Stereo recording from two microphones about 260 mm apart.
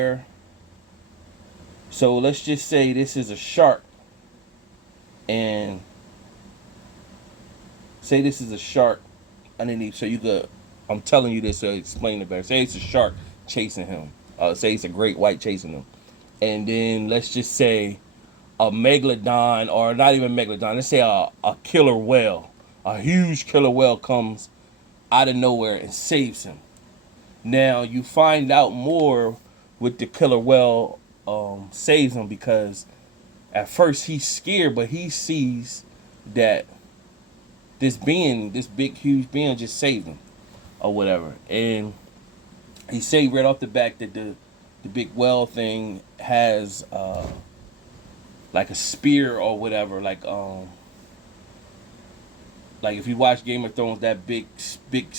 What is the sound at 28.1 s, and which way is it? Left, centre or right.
Speech, centre.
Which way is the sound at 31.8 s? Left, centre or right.
Right.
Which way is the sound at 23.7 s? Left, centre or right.
Right.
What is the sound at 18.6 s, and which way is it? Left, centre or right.
A man's voice, right.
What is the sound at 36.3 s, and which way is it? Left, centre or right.
A man's voice, right.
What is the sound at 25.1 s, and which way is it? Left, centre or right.
A man's voice, centre.